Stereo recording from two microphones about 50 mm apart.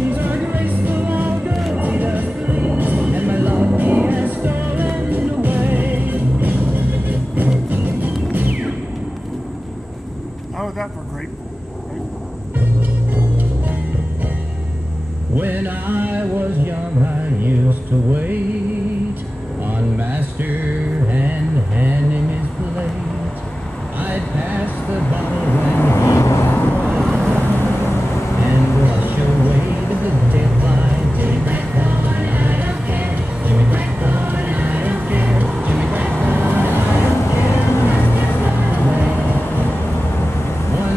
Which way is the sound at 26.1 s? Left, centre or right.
Left.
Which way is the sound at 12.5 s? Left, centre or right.
Right.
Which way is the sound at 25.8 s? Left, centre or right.
Left.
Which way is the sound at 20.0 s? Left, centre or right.
Right.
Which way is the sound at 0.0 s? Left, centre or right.
Right.